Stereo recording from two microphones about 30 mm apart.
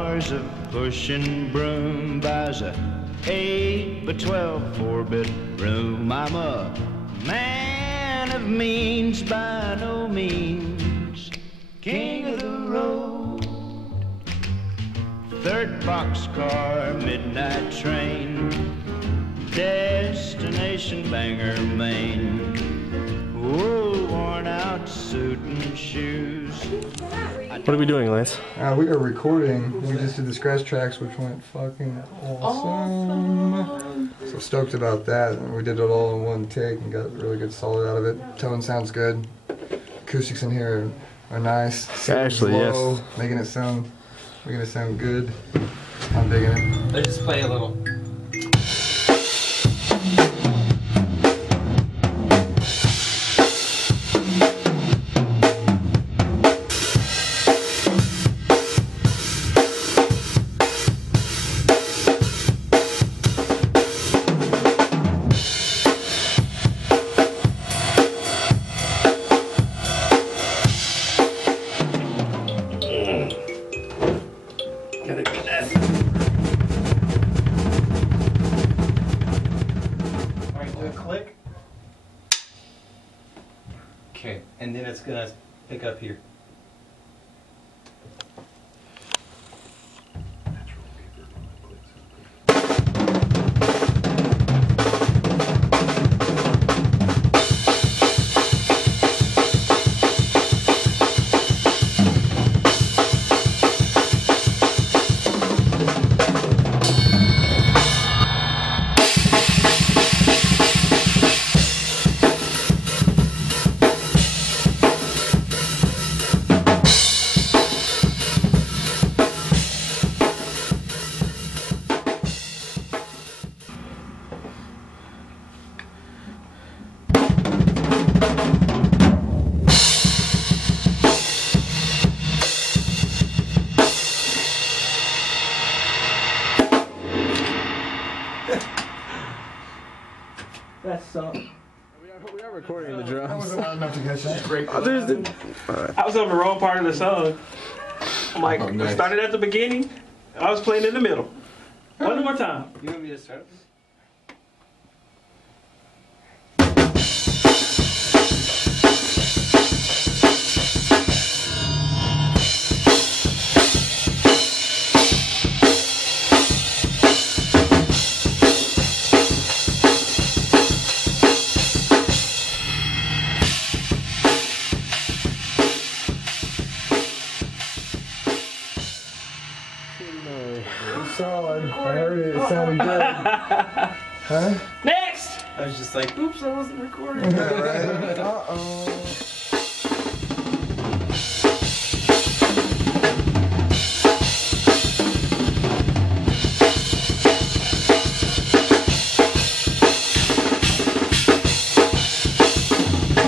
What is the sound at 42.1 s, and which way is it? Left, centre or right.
Speech, left.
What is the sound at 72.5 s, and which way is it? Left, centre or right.
Music, left.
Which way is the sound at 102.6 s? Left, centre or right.
Left.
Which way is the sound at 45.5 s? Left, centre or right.
Centre.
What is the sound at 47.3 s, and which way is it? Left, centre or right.
Speech, centre.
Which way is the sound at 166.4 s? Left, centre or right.
Left.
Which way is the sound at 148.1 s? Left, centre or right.
Left.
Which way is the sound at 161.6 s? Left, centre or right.
Centre.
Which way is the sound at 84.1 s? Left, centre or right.
Left.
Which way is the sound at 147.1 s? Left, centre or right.
Left.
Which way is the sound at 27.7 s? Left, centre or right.
Left.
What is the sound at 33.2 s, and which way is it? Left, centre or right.
Speech, left.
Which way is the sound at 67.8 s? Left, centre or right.
Left.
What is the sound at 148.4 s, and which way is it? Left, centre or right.
Speech, centre.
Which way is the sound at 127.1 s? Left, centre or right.
Left.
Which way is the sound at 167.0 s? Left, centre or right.
Centre.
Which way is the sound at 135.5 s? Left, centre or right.
Left.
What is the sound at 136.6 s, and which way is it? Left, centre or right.
Music, left.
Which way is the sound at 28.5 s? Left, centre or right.
Left.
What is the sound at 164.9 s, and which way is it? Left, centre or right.
Drum, left.